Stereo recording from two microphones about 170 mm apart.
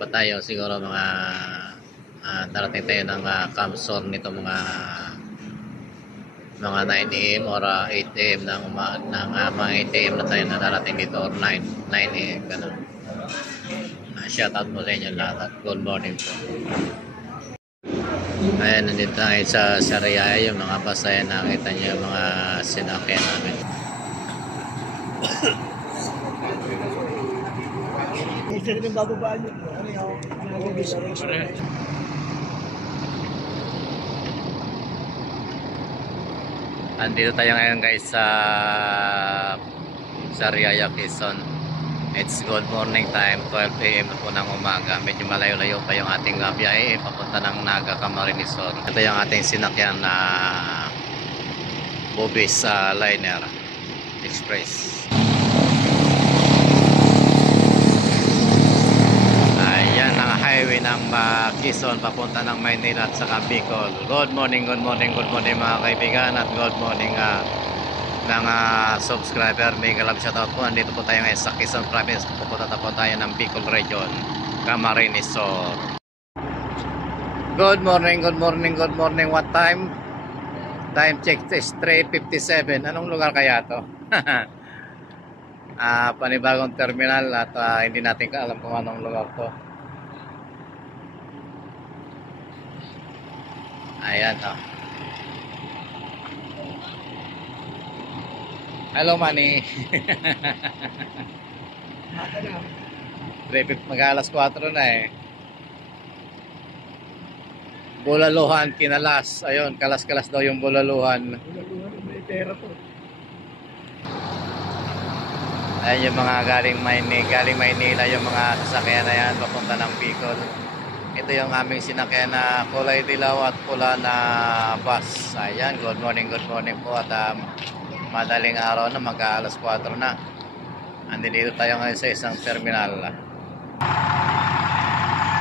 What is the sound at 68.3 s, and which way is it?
Speech, 10° left (ahead or behind).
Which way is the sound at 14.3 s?
Centre (ahead or behind).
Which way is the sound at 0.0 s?
5° right (ahead or behind).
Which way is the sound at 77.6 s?
10° right (ahead or behind).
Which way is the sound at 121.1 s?
15° right (ahead or behind).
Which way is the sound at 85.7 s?
15° right (ahead or behind).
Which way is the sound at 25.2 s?
90° left.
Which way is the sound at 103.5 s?
20° right (ahead or behind).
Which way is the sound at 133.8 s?
20° left (ahead or behind).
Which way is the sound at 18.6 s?
15° left (ahead or behind).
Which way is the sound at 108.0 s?
30° right (ahead or behind).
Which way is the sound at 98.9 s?
25° right (ahead or behind).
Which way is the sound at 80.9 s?
15° right (ahead or behind).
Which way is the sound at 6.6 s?
5° right (ahead or behind).